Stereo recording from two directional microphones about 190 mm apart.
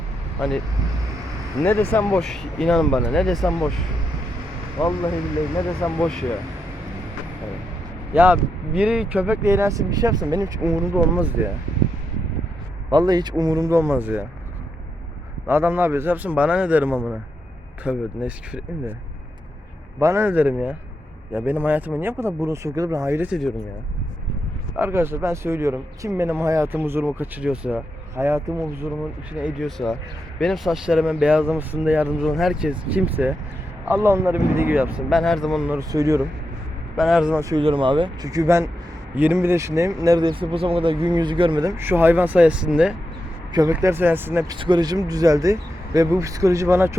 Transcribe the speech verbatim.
Hani ne desem boş, inanın bana, ne desem boş. Vallahi billahi ne desem boş ya. Evet. Ya biri köpekle eğlensin, bir şey yapsın, benim hiç umurumda olmaz ya. Vallahi hiç umurumda olmaz ya. Adam ne yapıyorsa yapsın, bana ne derim amına. Tövbe, neyse küfür etmeyeyim de. Bana ne derim ya. Ya benim hayatıma niye bu kadar burun sokuyorlar, ben hayret ediyorum ya. Arkadaşlar ben söylüyorum, kim benim hayatım huzurumu kaçırıyorsa, hayatımı huzurumun içine ediyorsa, benim saçlarımın beyazlamasında yardımcı olan herkes kimse, Allah onları bildiği gibi yapsın. Ben her zaman onları söylüyorum. Ben her zaman söylüyorum abi. Çünkü ben yirmi bir yaşındayım. Neredeyse bu zamana kadar gün yüzü görmedim. Şu hayvan sayesinde, köpekler sayesinde psikolojim düzeldi. Ve bu psikoloji bana çok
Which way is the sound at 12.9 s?
20° right (ahead or behind).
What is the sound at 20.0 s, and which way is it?
Speech, 15° right (ahead or behind).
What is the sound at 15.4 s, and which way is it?
Speech, 10° right (ahead or behind).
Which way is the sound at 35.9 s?
15° right (ahead or behind).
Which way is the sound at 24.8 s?
10° right (ahead or behind).